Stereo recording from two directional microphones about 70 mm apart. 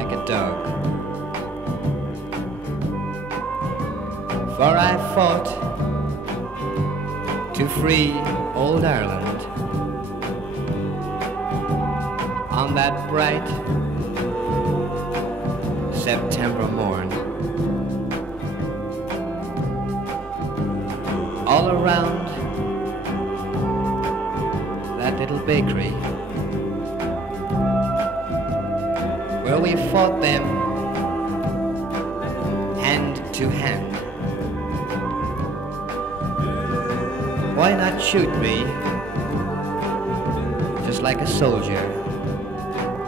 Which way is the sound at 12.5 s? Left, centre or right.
Right.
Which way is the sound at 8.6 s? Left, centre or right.
Right.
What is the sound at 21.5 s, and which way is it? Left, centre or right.
Music, right.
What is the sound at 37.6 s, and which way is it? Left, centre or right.
Speech, right.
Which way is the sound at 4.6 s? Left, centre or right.
Right.